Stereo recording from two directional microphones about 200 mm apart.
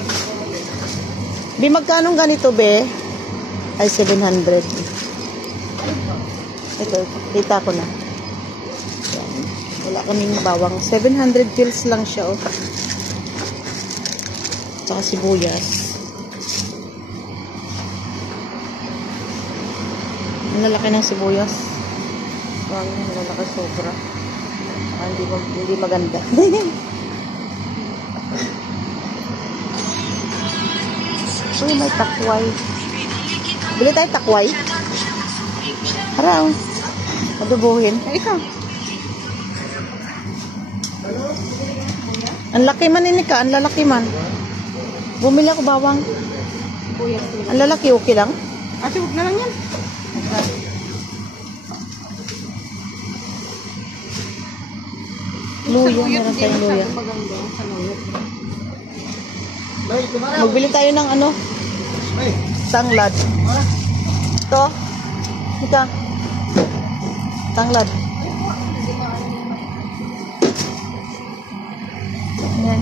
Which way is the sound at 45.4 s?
25° left (ahead or behind).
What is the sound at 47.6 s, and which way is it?
A woman's voice, 10° left (ahead or behind).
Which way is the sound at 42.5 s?
10° left (ahead or behind).